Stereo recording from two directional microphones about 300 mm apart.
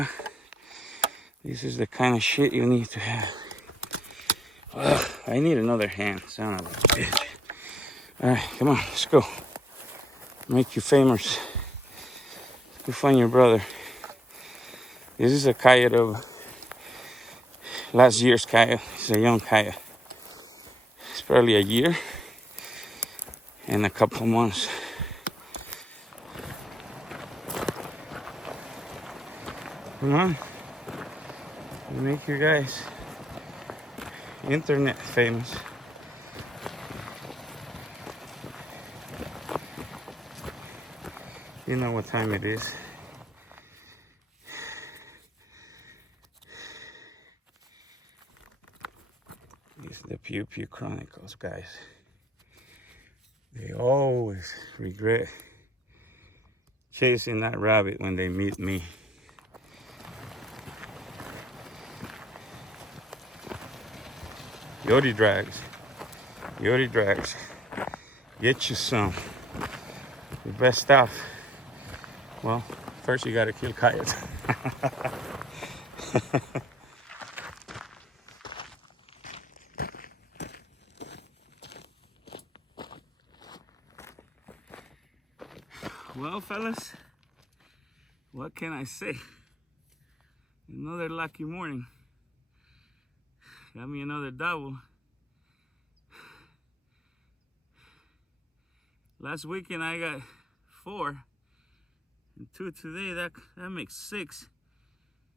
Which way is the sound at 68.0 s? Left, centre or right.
Centre.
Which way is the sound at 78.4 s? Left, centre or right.
Centre.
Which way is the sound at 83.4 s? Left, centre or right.
Centre.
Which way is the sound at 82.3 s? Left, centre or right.
Centre.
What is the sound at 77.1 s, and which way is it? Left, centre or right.
Walk, centre.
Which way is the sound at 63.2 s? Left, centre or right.
Centre.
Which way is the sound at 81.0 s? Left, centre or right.
Left.